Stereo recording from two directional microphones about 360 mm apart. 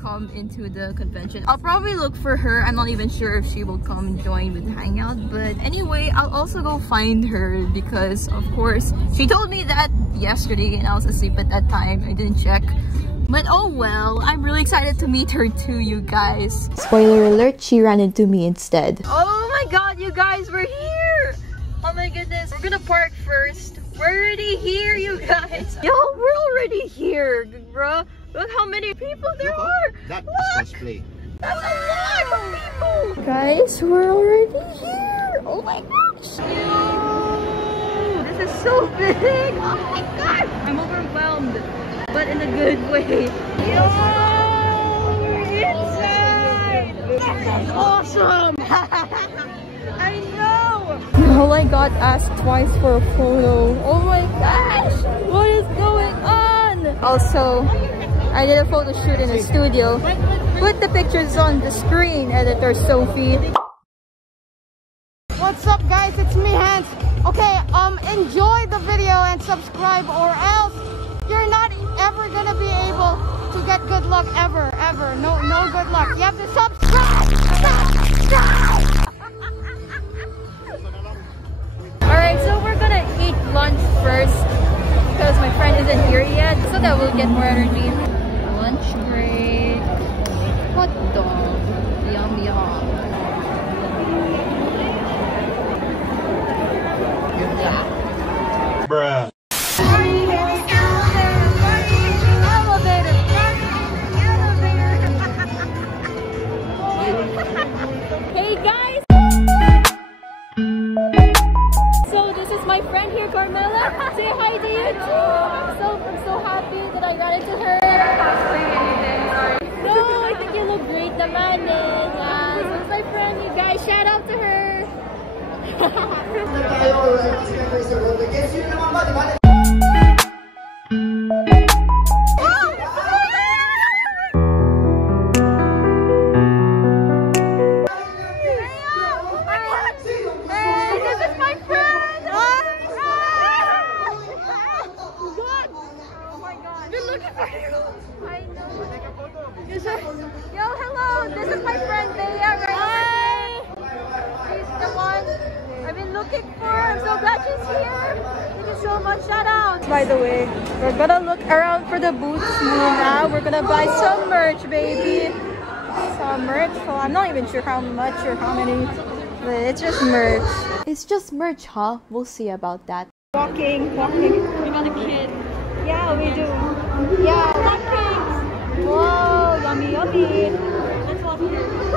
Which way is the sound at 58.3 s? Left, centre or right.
Centre.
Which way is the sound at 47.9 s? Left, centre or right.
Centre.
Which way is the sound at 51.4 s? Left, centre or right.
Centre.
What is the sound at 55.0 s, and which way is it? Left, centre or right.
Music, centre.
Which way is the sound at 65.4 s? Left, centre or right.
Centre.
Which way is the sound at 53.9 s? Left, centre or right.
Centre.